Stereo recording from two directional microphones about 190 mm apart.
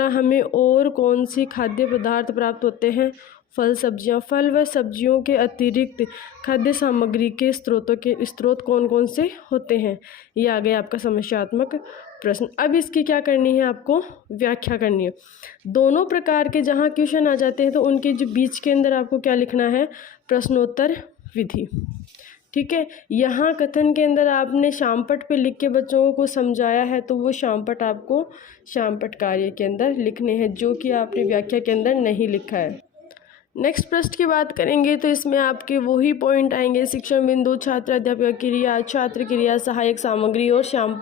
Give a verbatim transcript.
हमें और कौन सी खाद्य पदार्थ प्राप्त होते हैं? फल सब्जियां। फल व सब्जियों के अतिरिक्त खाद्य सामग्री के स्रोतों के स्रोत कौन कौन से होते हैं? ये आ गया आपका समस्यात्मक प्रश्न। अब इसकी क्या करनी है, आपको व्याख्या करनी है। दोनों प्रकार के जहाँ क्वेश्चन आ जाते हैं तो उनके जो बीच के अंदर आपको क्या लिखना है? प्रश्नोत्तर विधि। ठीक है, यहाँ कथन के अंदर आपने शामपट पे लिख के बच्चों को समझाया है तो वो शामपट आपको शामपट कार्य के अंदर लिखने हैं, जो कि आपने व्याख्या के अंदर नहीं लिखा है। नेक्स्ट प्रश्न की बात करेंगे तो इसमें आपके वही पॉइंट आएंगे: शिक्षण बिंदु, छात्र अध्यापक क्रिया, छात्र क्रिया, सहायक सामग्री और शामपट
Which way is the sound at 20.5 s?
45° left (ahead or behind).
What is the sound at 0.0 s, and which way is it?
Speech, 45° left (ahead or behind).